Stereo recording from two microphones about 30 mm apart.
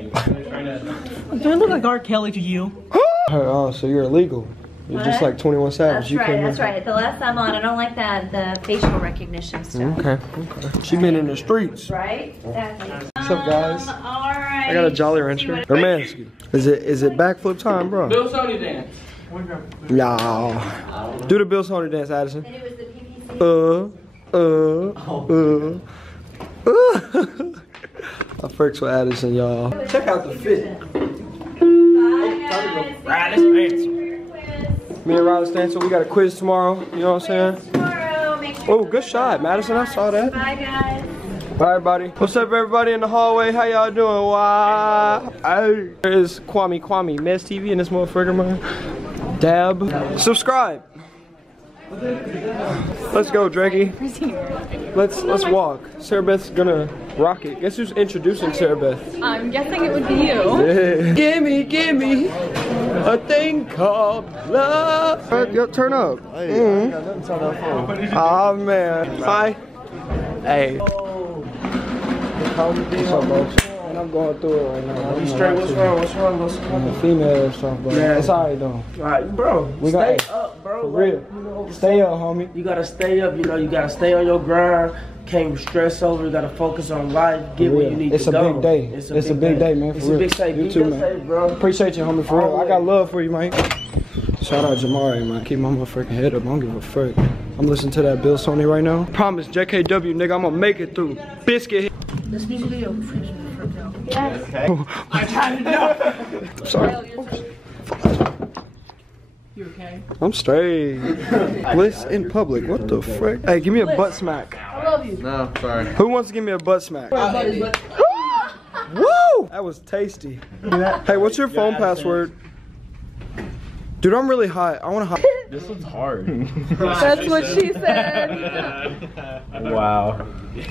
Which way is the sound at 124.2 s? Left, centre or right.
Left.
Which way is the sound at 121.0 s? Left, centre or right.
Left.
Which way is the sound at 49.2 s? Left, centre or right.
Centre.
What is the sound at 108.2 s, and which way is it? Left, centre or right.
Door, left.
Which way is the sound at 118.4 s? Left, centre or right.
Right.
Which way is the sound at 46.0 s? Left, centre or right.
Centre.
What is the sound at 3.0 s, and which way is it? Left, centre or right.
Speech, centre.